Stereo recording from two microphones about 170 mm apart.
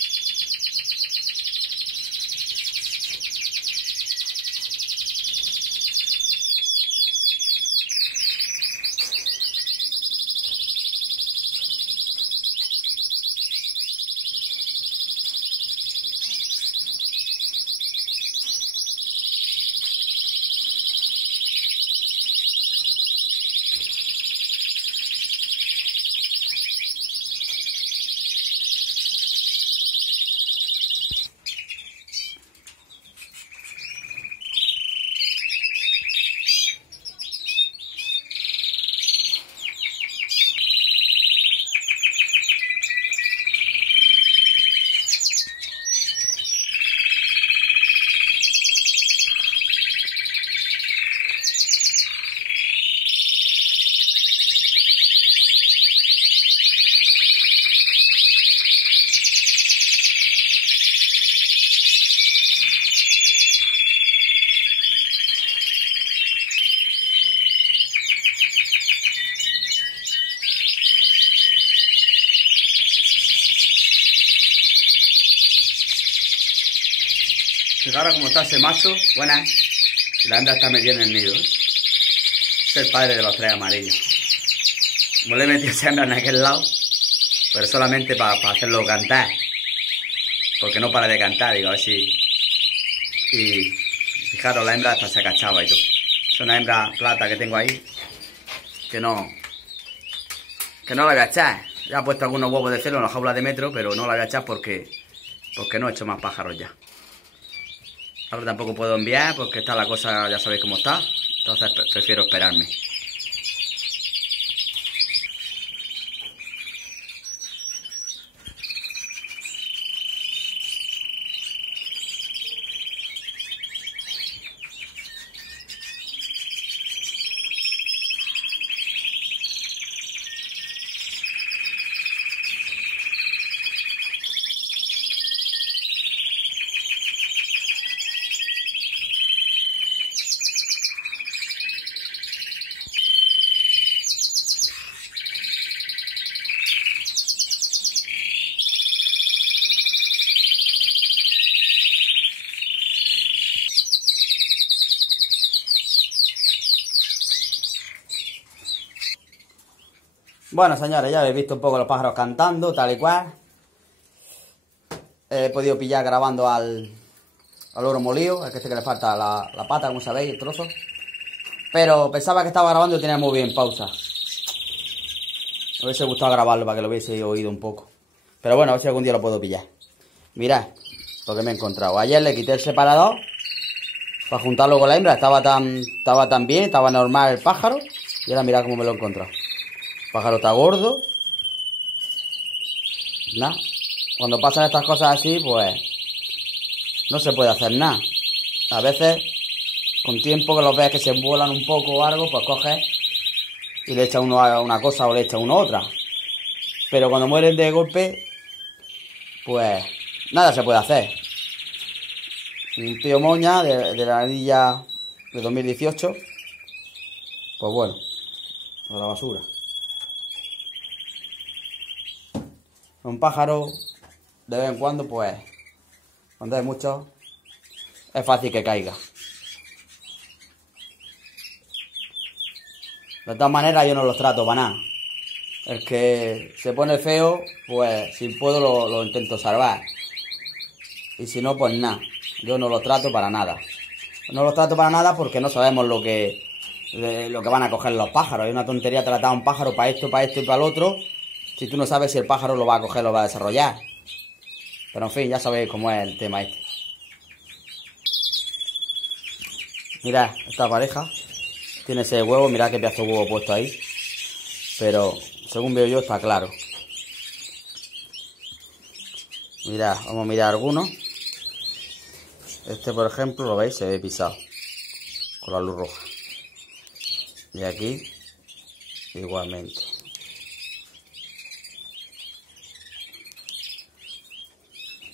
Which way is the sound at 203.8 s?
5° left (ahead or behind).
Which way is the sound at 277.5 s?
Centre (ahead or behind).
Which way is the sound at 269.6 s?
5° left (ahead or behind).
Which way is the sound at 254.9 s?
Centre (ahead or behind).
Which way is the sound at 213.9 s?
Centre (ahead or behind).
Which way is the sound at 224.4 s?
10° right (ahead or behind).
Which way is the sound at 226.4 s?
15° right (ahead or behind).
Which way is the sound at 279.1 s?
5° left (ahead or behind).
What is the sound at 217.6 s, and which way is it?
Speech, 25° right (ahead or behind).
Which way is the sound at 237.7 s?
Centre (ahead or behind).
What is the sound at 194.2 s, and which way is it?
Speech, 10° left (ahead or behind).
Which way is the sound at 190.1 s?
5° left (ahead or behind).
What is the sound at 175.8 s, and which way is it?
Speech, 15° right (ahead or behind).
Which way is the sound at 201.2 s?
20° right (ahead or behind).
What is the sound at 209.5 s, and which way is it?
Speech, centre (ahead or behind).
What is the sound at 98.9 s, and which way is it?
Speech, 10° right (ahead or behind).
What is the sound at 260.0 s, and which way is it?
Speech, 10° left (ahead or behind).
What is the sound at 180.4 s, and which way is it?
Speech, 5° right (ahead or behind).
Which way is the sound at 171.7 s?
5° right (ahead or behind).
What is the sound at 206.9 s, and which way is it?
Speech, 10° left (ahead or behind).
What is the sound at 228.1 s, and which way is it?
Speech, 5° left (ahead or behind).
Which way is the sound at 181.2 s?
10° left (ahead or behind).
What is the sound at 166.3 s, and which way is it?
Speech, centre (ahead or behind).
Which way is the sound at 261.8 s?
10° left (ahead or behind).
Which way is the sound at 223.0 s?
20° left (ahead or behind).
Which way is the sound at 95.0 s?
Centre (ahead or behind).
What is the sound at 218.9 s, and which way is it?
Speech, 35° left (ahead or behind).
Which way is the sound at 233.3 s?
10° left (ahead or behind).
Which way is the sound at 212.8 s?
Centre (ahead or behind).